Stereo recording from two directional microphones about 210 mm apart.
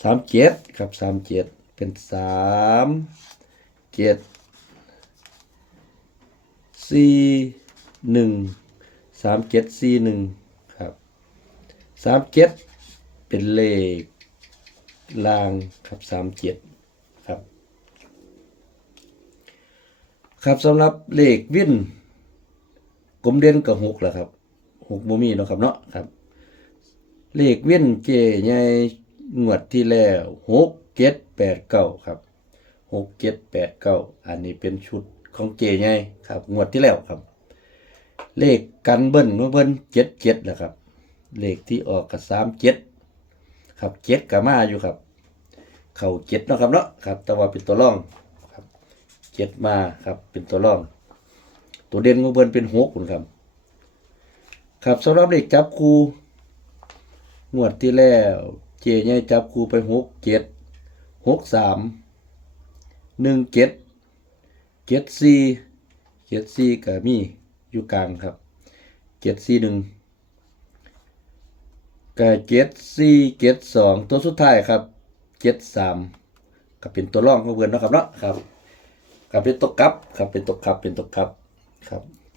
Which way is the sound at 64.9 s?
50° left (ahead or behind).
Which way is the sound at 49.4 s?
50° left (ahead or behind).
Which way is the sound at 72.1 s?
50° left (ahead or behind).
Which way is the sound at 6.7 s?
45° left (ahead or behind).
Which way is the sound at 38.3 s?
45° left (ahead or behind).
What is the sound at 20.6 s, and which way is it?
Speech, 50° left (ahead or behind).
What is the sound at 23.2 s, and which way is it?
Speech, 50° left (ahead or behind).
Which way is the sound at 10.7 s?
40° left (ahead or behind).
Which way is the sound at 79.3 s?
50° left (ahead or behind).